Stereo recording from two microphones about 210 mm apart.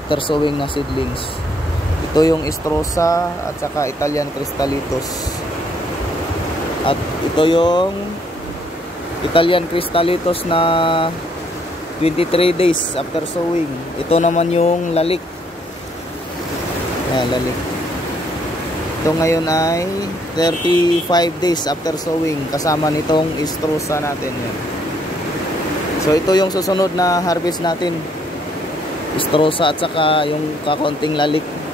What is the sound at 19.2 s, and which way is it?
Speech, 15° left (ahead or behind).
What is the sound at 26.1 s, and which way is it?
Speech, 20° left (ahead or behind).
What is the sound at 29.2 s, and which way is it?
Speech, 25° left (ahead or behind).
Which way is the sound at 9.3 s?
25° left (ahead or behind).